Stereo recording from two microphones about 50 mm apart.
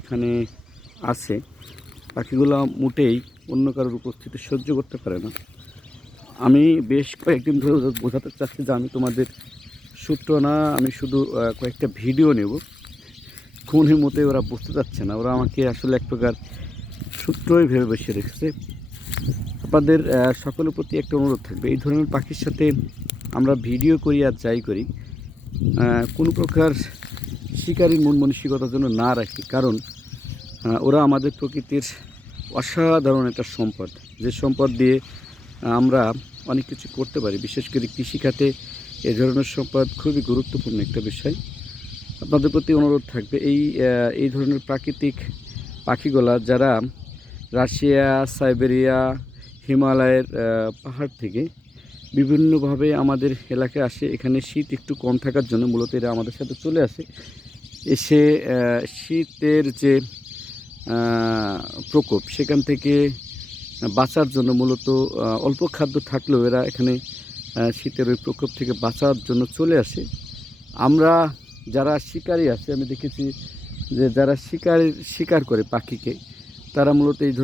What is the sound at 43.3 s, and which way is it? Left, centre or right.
Speech, centre.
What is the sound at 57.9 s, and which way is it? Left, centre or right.
Speech, centre.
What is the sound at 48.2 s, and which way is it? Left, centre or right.
A man's voice, centre.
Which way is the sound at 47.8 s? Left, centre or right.
Centre.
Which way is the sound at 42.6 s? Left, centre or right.
Centre.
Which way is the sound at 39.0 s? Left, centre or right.
Centre.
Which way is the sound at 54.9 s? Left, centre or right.
Centre.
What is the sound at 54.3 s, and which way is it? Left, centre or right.
Speech, centre.